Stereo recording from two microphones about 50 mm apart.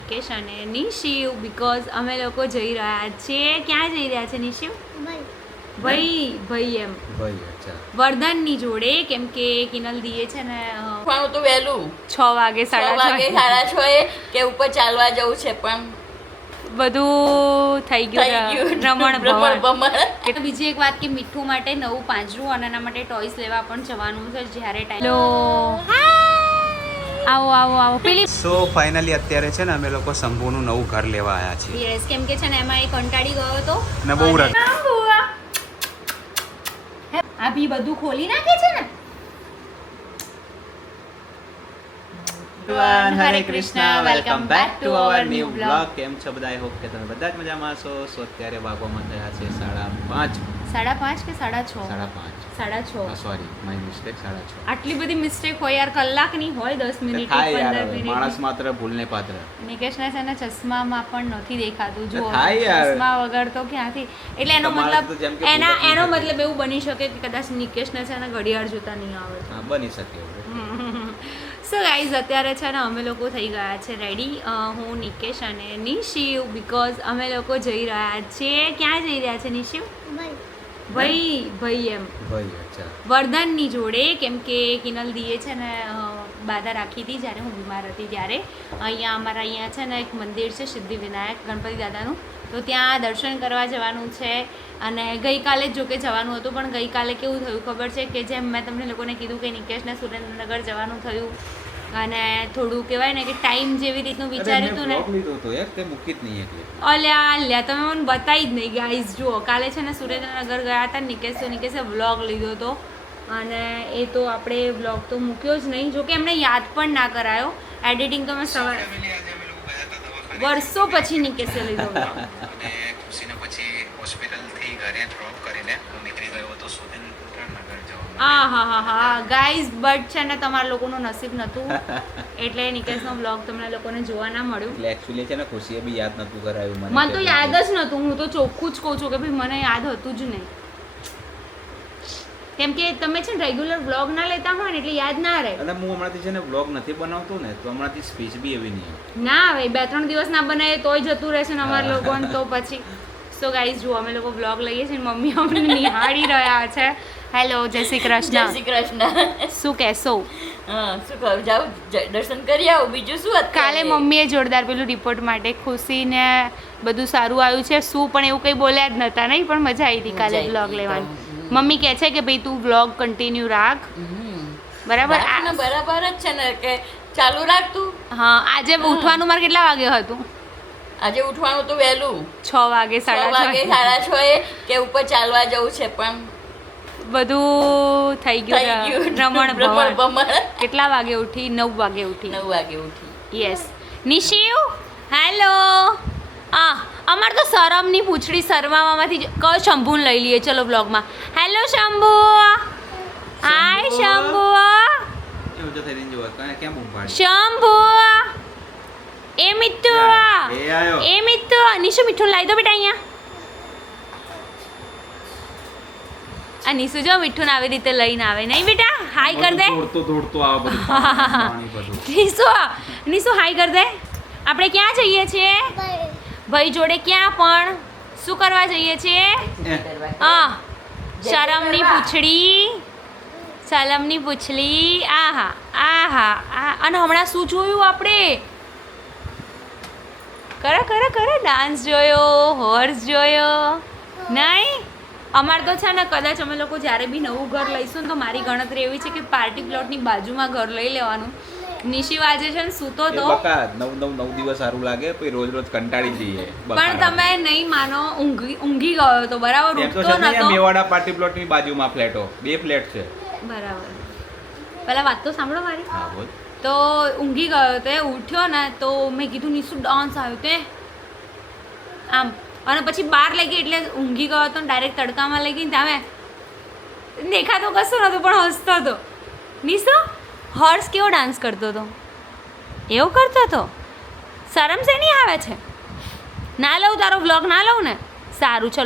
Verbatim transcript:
Vacation A Nishiv because અમે લોકો જઈ રહ્યા છીએ. ક્યાં જઈ રહ્યા છે નિશિવ? ભાઈ ભાઈ એમ વર્ધનની જોડે, કેમ કે કિનલ દીએ છે ને તો વહેલું છ વાગે સાડા વાગે સાડા છ એ કે ઉપર ચાલવા જવું છે, પણ બધું થઈ ગયું રમણ ભમણ. બીજી એક વાત કે મીઠું માટે નવું પાંજરું અને એના માટે ટોયસ લેવા પણ જવાનું છે જ્યારે ટાઈમ. આવો આવો આવો પેલી. સો ફાઇનલી અત્યારે છે ને અમે લોકો શંભુનું નવું ઘર લેવા આવ્યા છીએ. યસ, કેમ કે છે ને એમાં એક કંટાળી ગયો હતો ને બહુ રડ. આ બી બધું ખોલી નાખે છે ને. હરે Krishna, welcome back to our new blog. કેમ છો બધા? આઈ હોપ કે તમે બધા જ મજામાં છો. સો અત્યારે વાગવામાં થયા છે સાડા પાંચ. સાડા પાંચ કે સાડા છ? સાડા પાંચ. સાડા છ. Sorry, my mistake. સાડા છ. આટલી બધી મિસ્ટેક હોય યાર, કલાક ની હોય, દસ મિનિટ પંદર મિનિટ. માણસ માત્ર ભૂલને પાત્ર. નિકેશના છે ને ચશ્મામાં પણ નથી દેખાતું. જો ચશ્મા વગર તો ક્યાંથી, એટલે એનો મતલબ એના એનો મતલબ એવું બની શકે કે કદાચ નિકેશના છે ને ઘડિયાળ જોતા નહીં આવે. હા, બની શકે. સો ગાઈઝ, અત્યારે છે ને અમે લોકો થઈ ગયા છે રેડી. હું, નિકેશ અને નિશિવ, બીકોઝ અમે લોકો જઈ રહ્યા છીએ. ક્યાં જઈ રહ્યા છે નિશિવ? ભાઈ ભાઈ એમ વર્ધનની જોડે, કેમ કે કિનલ દીએ છે ને બાધા રાખી હતી જ્યારે હું બીમાર હતી ત્યારે. અહીંયા અમારા અહીંયા છે ને એક મંદિર છે સિદ્ધિ વિનાયક ગણપતિ દાદાનું, તો ત્યાં દર્શન કરવા જવાનું છે. અને ગઈકાલે જ જોકે જવાનું હતું, પણ ગઈકાલે કેવું થયું ખબર છે કે જેમ મેં તમને લોકોને કીધું કે નિકેશને સુરેન્દ્રનગર જવાનું થયું અને થોડું કહેવાય ને કે ટાઈમ જેવી રીતનું વિચાર્યું હતું ને. અલ્યા અલ્યા તમે મને બતાવી જ નહીં ગાઈઝ. જુઓ, કાલે છે ને સુરેન્દ્રનગર ગયા હતા નિકેશ, તો નિકેશે વ્લોગ લીધો હતો અને એ તો આપણે વ્લોગ તો મૂક્યો જ નહીં. જોકે એમણે યાદ પણ ના કરાયો. એડિટિંગ તો મેં સવારે વર્ષો પછી નિકેશે લીધો વ્લોગ. હા હા હા હા ગાઈઝ, બટ છે ને તમારા લોકોનું નસીબ નહોતું એટલે નિકેશનો વ્લોગ તમને લોકોને જોવા ના મળ્યું. એટલે એક્ચ્યુઅલી છે ને ખુશીએ બી યાદ નહોતું કરાયું મને. મને તો યાદ જ નહોતું. હું તો ચોખ્ખું જ કહું છું કે ભાઈ મને યાદ હતું જ નહીં, કેમ કે તમે છે ને રેગ્યુલર વ્લોગ ના લેતા હોય ને એટલે યાદ ના રહે. અને હું હમણાંથી છે ને વ્લોગ નથી બનાવતો ને, તો હમણાંથી સ્પીચ બી એવી નહીં ના આવે. બે ત્રણ દિવસ ના બનાવીએ તોય જતું રહેશે ને અમારા લોકોને તો પછી. સો ગાઈઝ, જુઓ અમે લોકો વ્લોગ લઈએ છીએ, મમ્મી અમને નિહાળી રહ્યા છે. હેલો, જય શ્રી કૃષ્ણ. જય શ્રી કૃષ્ણ. શું કહેશો? હા, શું કહું, જાવ દર્શન કરી આવો, બીજું શું. કાલે મમ્મીએ જોરદાર પેલું રિપોર્ટ માટે ખુશીને બધું સારું આવ્યું છે. શું પણ એવું કંઈ બોલ્યા જ નહોતા નહીં, પણ મજા આવી હતી કાલે વ્લોગ લેવાની. મમ્મી કહે છે કે ભાઈ તું વ્લોગ કન્ટિન્યુ રાખ. બરાબર બરાબર જ છે ને કે ચાલુ રાખ તું. હા, આજે ઉઠવાનું મારે કેટલા વાગે હતું? આજે ઉઠવાનું તો વહેલું છ વાગે સાડા વાગે સાડા છ એ કે ઉપર ચાલવા જવું છે, પણ બધું થઈ ગયું રમણ ભમણ. કેટલા વાગે ઉઠી? નવ વાગે ઉઠી. નવ વાગે ઉઠી. યસ. નિશિવ, હેલો. આ અમાર તો શરમની પૂંછડી શરમાવામાંથી ક શંભુને લઈ લઈએ. ચલો વ્લોગમાં. હેલો શંભુ. હાય શંભુ. શંભુ એ મિત્તુ એ મિત્તુ નિશુ મીઠું લાવી દો બેટા અહીંયા. આ નિશુ જો મીઠું આવી રીતે લઈને આવે નહીં બેટા. હાય કર દે. દોડતો દોડતો આવે બધું પાણી બધું. નિશુ નિશુ હાય કર દે. આપણે ક્યાં જઈએ છીએ? ભાઈ જોડે. ક્યાં પણ શું કરવા જઈએ છીએ? હા, શરમની પૂંછડી, શરમની પૂંછડી. આહા આહા આ. અને હમણાં શું જોયું આપણે? કરે કરે કરે ડાન્સ જોયો, હોર્સ જોયો નહીં? અમારે તો છે ને કદાચ અમે લોકો જ્યારે બી નવું ઘર લઈશું ને તો મારી ગણતરી એવી છે કે પાર્ટી પ્લોટની બાજુમાં ઘર લઈ લેવાનું. નિશિવ આજે છે ને સૂતો તો નવ નવ નવ દિવસ સારું લાગે, પછી રોજ રોજ કંટાળી જઈએ. પણ તમે નહીં માનો, ઊંઘી ઊંઘી ગયો તો બરાબર. ઉઠતો નતો. મેવાડા પાર્ટી પ્લોટની બાજુમાં ફ્લેટો, બે ફ્લેટ છે બરાબર. પહેલા વાત તો સાંભળો મારી. હા બોલ. તો ઊંઘી ગયો તો એ ઉઠ્યો ને તો મેં કીધું નિશુ ડાન્સ આવ્યો તે આમ, અને પછી બહાર લઈ ગઈ એટલે ઊંઘી ગયો હતો ને ડાયરેક્ટ તડકામાં લઈ ગઈ. તમે દેખાતો કશું નહોતું પણ હસતો હતો. નિશુ હોર્સ કેવો ડાન્સ કરતો હતો? એવું કરતો હતો? શરમ શેની આવે છે? ના લઉં તારો વ્લોગ ના લઉં ને? સારું ચલો.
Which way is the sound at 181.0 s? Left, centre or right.
Centre.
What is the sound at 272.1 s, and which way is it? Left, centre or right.
Speech, centre.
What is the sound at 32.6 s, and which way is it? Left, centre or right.
A woman's voice, left.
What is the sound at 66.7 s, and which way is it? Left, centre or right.
A woman's voice, centre.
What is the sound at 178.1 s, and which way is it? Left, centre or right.
A woman's voice, centre.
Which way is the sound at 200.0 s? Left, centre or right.
Centre.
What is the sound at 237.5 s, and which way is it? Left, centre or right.
A woman's voice, centre.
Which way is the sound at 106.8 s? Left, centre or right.
Centre.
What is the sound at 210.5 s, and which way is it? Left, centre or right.
Speech, left.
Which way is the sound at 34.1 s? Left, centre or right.
Left.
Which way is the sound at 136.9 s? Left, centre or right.
Centre.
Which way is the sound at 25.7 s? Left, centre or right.
Centre.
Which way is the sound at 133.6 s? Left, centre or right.
Centre.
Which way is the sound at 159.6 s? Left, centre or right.
Centre.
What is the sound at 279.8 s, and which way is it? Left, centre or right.
A woman's voice, right.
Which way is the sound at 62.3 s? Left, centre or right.
Centre.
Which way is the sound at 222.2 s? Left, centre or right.
Centre.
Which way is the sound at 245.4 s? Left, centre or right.
Right.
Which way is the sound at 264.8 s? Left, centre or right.
Centre.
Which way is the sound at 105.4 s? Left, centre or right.
Right.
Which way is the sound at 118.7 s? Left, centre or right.
Right.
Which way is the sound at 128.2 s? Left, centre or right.
Centre.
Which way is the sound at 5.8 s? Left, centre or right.
Centre.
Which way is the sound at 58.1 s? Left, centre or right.
Centre.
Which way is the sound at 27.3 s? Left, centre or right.
Left.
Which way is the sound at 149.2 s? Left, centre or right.
Centre.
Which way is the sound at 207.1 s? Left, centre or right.
Centre.